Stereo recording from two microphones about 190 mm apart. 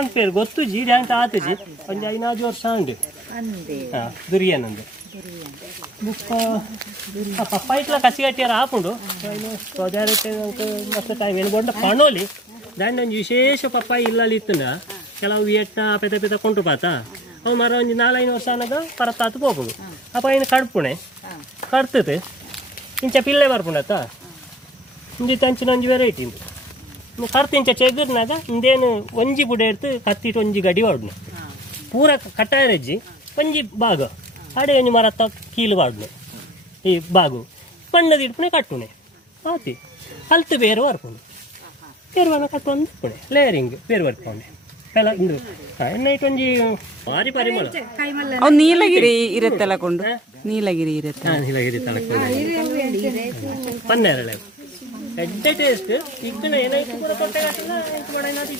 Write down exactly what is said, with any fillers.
పేరు ಗೊತ್ತುಜಿ ರ್ಯಾಂಟ್ ಆತಜಿ ಒಂದು ಐನಾರು ವರ್ಷ ಉಂಡು ಹಾಂ ದುರಿಯನ್ ಅಂದು ಪಪ್ಪ ಇಟ್ಲ ಕಸಿ ಕಟ್ಟಿಯಾರ ಹಾಕೊಂಡು ಸೋದಾರಕ್ಕೆ ಮಸ್ತ್ ಟೈಮ್ ಎಲ್ಗೊಂಡ ಪಣೋಲಿ ದಾಂಡ ಒಂದು ವಿಶೇಷ ಪಪ್ಪ ಇಲ್ಲಲ್ಲಿ ಇತ್ತಂದ ಕೆಲವು ಎಟ್ನ ಪೆದ ಪೆದ ಕೊಂಡ್ರು ಪಾತ ಅವು ಮರ ಒಂದು ನಾಲ್ಕೈದು ವರ್ಷ ಅನ್ನೋದು ಪರತ್ತಾತು ಹೋಗ್ಬೋದು ಅಪ್ಪ ಇನ್ನು ಕಡ್ಪುಣೆ ಕಡ್ತದೆ ಇಂಚ ಪಿಲ್ಲೆ ಬರ್ಪುಂಡತ್ತ ಇಂಜಿ ತಂಚಿನ ಒಂಜಿ ವೆರೈಟಿ ಇಂದು ಕರ್ತು ಇಂಚ ಚೆಗರ್ನಾಗ ಇಂದೇನು ಒಂಜಿ ಬುಡ ಎಡ್ತು ಕತ್ತಿಟ್ಟು ಒಂಜಿ ಗಡಿ ವಾಡ್ನು ಪೂರ ಕಟ್ಟಾಯರಜ್ಜಿ ಒಂಜಿ ಭಾಗ ಅಡೆ ಒಂಜಿ ಮರತ್ತ ಕೀಲು ವಾಡ್ನು ಈ ಬಾಗು ಬಣ್ಣದ ಇಡ್ಪುಣೆ ಕಟ್ಟುಣೆ ಆತಿ ಕಲ್ತು ಬೇರೆ ಬರ್ಪುಣೆ ಬೇರುವನ ಕಟ್ಟೊಂದು ಪುಣೆ ಲೇಯರಿಂಗ್ ಬೇರೆ ಬರ್ಪುಣೆ ಎಲ್ಲ ಇಂದು ನೈಟ್ ಒಂಜಿ ಭಾರಿ ಪರಿಮಳ ನೀಲಗಿರಿ ಇರುತ್ತಲ್ಲ ಕೊಂಡು ನೀಲಗಿರಿ ಇರುತ್ತೆ ನೀಲಗಿರಿ ತಳಕೊಂಡು ಪನ್ನೆರಳೆ ಎಡ್ಡೆ ಟೇಸ್ಟ್ ಈಗ ಏನಾಯ್ತು ಕೂಡ ಕೊಟ್ಟೆ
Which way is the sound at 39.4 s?
45° left (ahead or behind).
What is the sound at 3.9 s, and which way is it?
Speech, 40° left (ahead or behind).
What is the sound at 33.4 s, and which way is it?
Speech, 40° left (ahead or behind).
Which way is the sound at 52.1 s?
55° right (ahead or behind).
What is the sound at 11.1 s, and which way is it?
Speech, 25° left (ahead or behind).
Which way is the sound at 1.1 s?
10° left (ahead or behind).